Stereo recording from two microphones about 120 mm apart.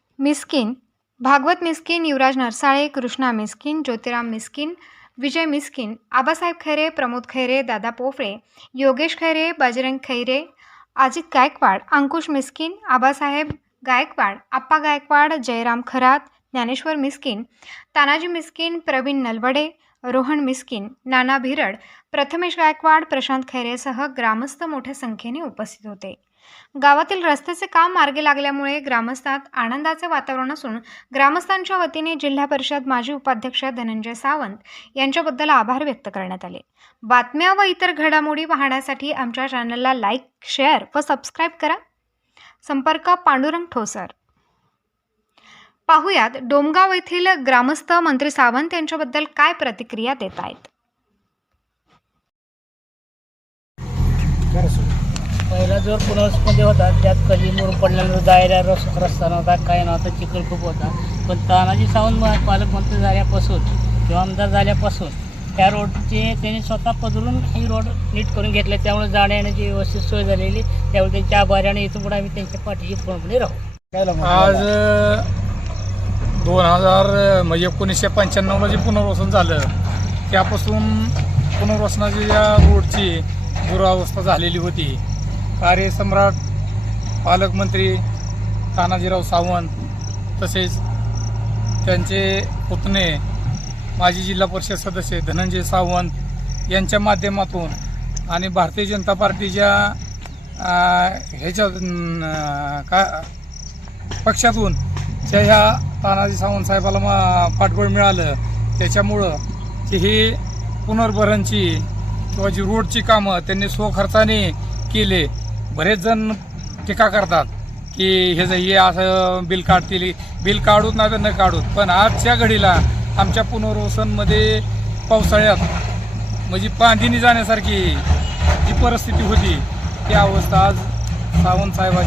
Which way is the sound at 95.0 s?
40° right (ahead or behind).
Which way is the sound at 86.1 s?
30° right (ahead or behind).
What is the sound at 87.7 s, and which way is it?
Speech, 90° right.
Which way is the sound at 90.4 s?
45° right (ahead or behind).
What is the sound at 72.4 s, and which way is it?
Speech, 65° right (ahead or behind).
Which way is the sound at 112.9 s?
5° left (ahead or behind).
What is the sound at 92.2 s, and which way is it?
Speech, 50° right (ahead or behind).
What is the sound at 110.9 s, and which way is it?
Speech, 10° right (ahead or behind).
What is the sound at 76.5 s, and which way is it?
Speech, centre (ahead or behind).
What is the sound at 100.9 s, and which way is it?
Speech, 80° right.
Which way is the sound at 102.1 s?
15° right (ahead or behind).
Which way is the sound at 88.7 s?
10° right (ahead or behind).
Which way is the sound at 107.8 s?
40° right (ahead or behind).